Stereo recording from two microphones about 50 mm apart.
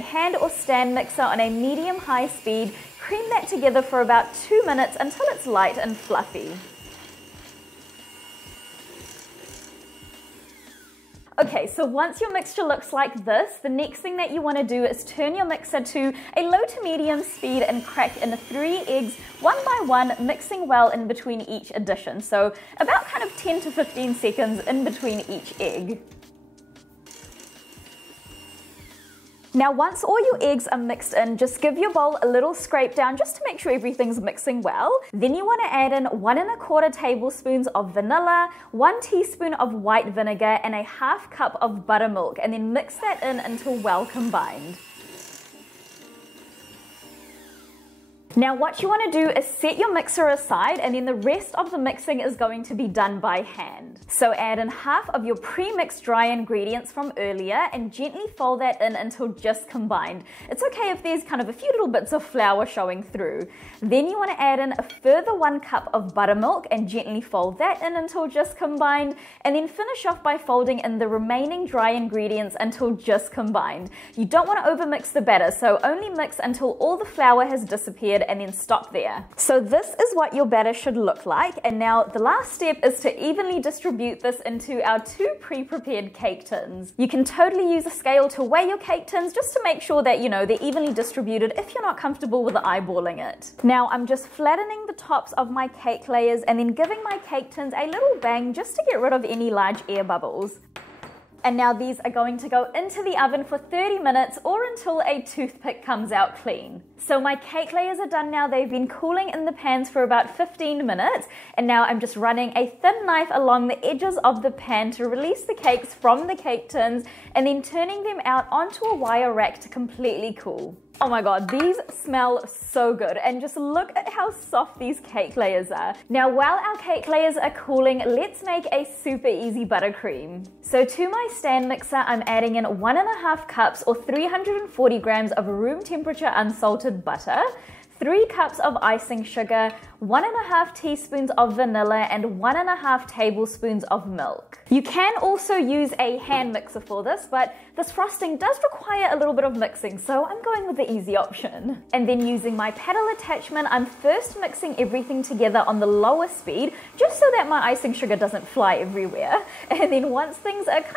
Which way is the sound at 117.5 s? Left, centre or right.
Left.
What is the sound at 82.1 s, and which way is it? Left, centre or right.
A woman's voice, centre.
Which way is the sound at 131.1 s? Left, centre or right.
Left.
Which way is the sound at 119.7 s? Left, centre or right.
Centre.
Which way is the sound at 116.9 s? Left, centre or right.
Centre.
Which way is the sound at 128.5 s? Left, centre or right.
Centre.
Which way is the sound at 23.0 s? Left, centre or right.
Centre.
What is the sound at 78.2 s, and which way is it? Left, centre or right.
A woman's voice, left.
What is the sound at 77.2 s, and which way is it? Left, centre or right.
A woman's voice, centre.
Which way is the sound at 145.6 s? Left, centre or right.
Left.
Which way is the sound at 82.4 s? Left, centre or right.
Left.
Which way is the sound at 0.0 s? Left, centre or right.
Centre.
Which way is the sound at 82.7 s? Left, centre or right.
Centre.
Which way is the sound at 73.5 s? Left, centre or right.
Left.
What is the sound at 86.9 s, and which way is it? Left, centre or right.
A woman's voice, centre.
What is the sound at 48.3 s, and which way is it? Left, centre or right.
A woman's voice, left.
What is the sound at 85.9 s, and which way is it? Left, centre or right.
A woman's voice, left.